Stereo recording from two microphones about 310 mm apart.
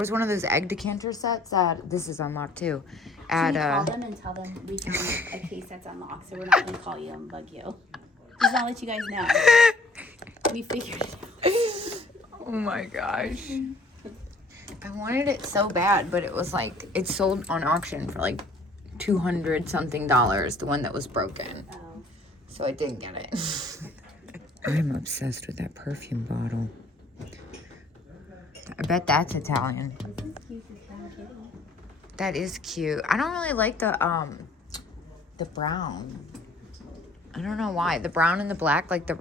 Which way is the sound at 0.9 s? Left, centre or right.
Centre.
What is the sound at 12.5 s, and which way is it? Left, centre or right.
Speech, centre.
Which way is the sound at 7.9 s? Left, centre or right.
Centre.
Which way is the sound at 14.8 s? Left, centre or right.
Centre.